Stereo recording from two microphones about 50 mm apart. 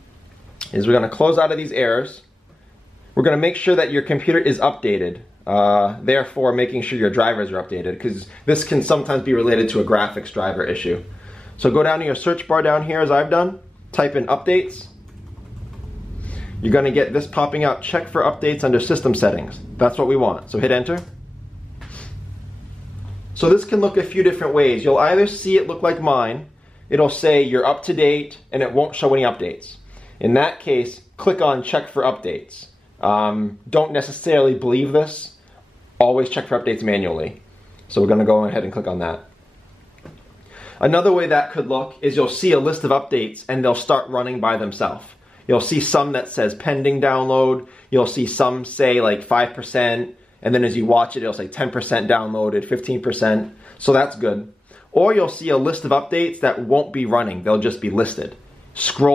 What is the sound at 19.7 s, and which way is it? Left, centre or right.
Speech, left.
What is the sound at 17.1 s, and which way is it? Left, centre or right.
Speech, left.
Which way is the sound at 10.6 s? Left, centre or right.
Centre.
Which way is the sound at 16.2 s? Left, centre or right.
Left.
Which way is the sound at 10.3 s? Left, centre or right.
Centre.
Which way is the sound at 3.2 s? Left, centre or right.
Left.